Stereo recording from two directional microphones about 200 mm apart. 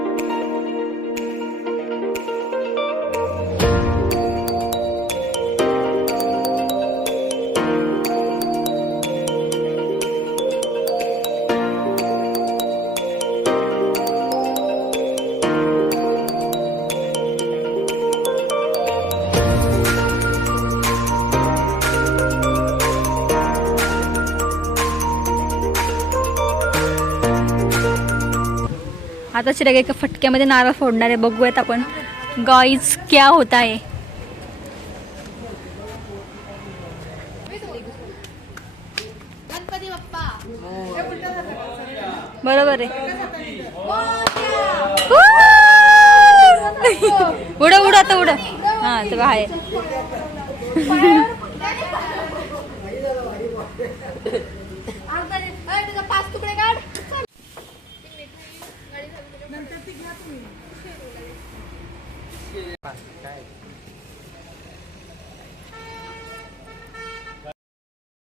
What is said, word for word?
आता चिराग एका फटक्यामध्ये नारळ फोडणार आहे. बघूयात आपण गाइस क्या होता है. गणपती बाप्पा बरोबर आहे. उड उड आता उड. हा तर आहे. पाच तुकडे काढ.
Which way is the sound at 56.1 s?
40° left (ahead or behind).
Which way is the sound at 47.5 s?
Centre (ahead or behind).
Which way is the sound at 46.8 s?
Centre (ahead or behind).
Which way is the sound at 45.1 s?
Centre (ahead or behind).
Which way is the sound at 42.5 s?
10° right (ahead or behind).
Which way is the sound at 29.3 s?
5° left (ahead or behind).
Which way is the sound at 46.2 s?
Centre (ahead or behind).